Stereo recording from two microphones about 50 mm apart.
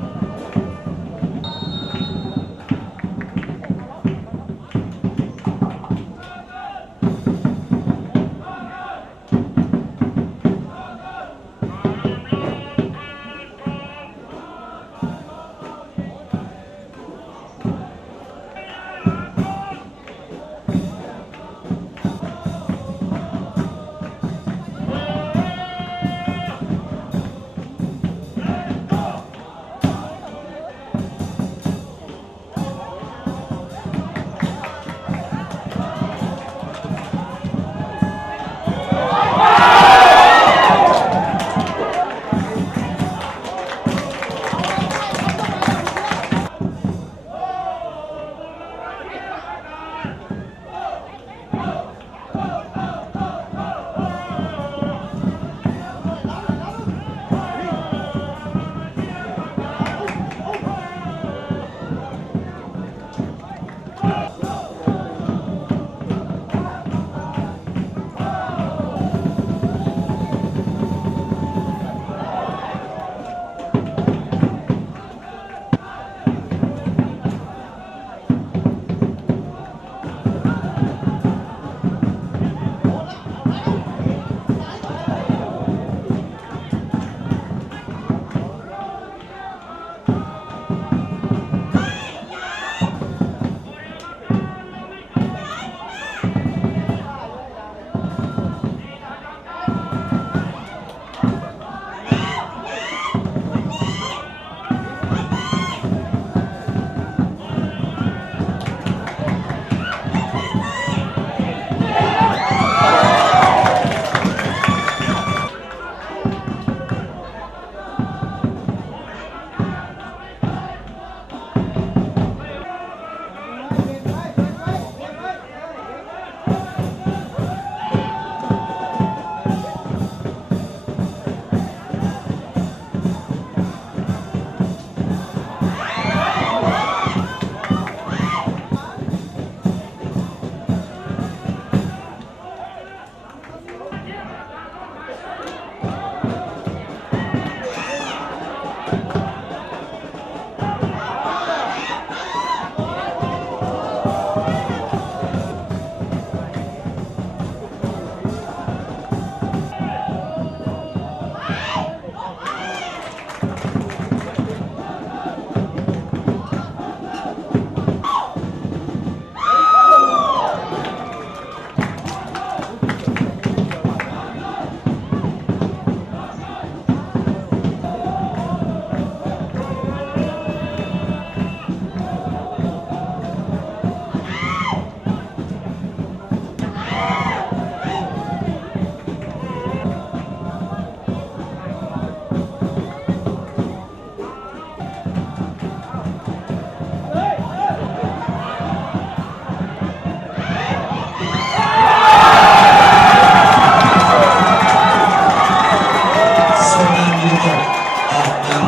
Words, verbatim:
Gracias.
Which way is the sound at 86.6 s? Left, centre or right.
Centre.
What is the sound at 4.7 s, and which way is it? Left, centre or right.
Music, centre.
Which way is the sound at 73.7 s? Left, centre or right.
Centre.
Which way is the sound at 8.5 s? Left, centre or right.
Centre.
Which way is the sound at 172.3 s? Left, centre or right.
Centre.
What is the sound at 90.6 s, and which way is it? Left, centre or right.
Music, centre.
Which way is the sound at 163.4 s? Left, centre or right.
Centre.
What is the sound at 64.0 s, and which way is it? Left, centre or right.
Battle cry, centre.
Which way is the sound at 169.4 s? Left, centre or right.
Centre.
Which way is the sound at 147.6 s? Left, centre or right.
Centre.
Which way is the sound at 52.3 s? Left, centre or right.
Centre.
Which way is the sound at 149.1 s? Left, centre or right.
Centre.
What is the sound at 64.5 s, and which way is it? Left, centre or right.
Music, centre.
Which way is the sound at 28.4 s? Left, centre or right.
Centre.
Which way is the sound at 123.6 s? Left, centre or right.
Centre.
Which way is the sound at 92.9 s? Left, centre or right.
Left.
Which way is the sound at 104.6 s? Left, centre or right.
Centre.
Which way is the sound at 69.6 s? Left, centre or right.
Centre.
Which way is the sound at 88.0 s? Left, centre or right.
Centre.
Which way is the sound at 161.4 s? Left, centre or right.
Centre.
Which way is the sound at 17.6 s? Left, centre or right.
Centre.